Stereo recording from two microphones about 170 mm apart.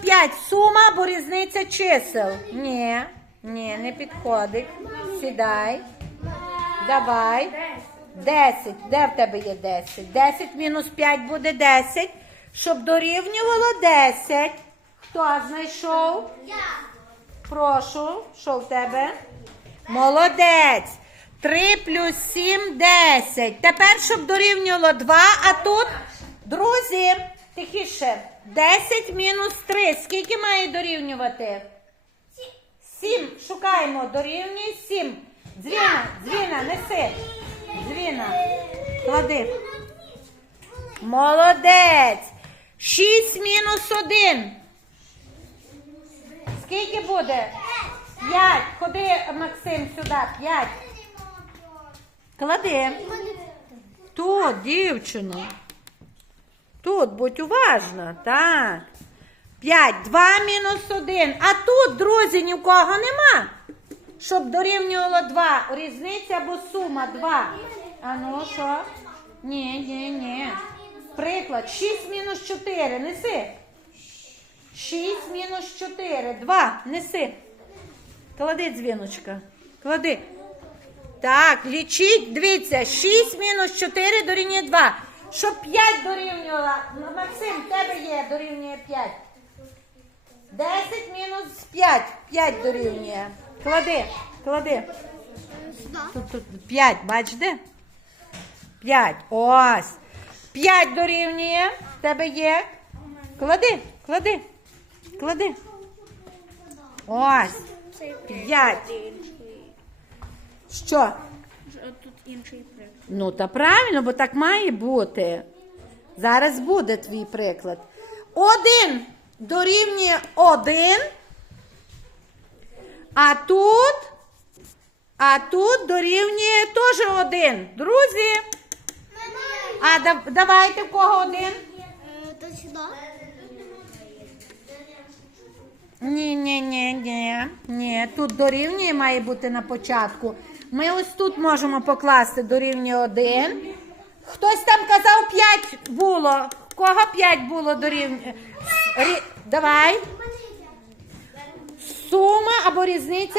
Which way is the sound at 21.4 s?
10° right (ahead or behind).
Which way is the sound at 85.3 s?
15° left (ahead or behind).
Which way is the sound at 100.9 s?
10° right (ahead or behind).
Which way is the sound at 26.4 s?
15° left (ahead or behind).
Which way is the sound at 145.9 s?
5° left (ahead or behind).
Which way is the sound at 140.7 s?
20° right (ahead or behind).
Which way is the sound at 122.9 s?
10° left (ahead or behind).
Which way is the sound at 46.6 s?
5° left (ahead or behind).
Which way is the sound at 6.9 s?
5° right (ahead or behind).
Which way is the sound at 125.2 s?
Centre (ahead or behind).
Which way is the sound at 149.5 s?
Centre (ahead or behind).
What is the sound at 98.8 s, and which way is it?
Speech, 10° left (ahead or behind).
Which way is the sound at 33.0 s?
15° left (ahead or behind).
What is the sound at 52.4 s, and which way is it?
Speech, 10° left (ahead or behind).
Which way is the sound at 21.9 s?
10° right (ahead or behind).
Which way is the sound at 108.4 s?
15° left (ahead or behind).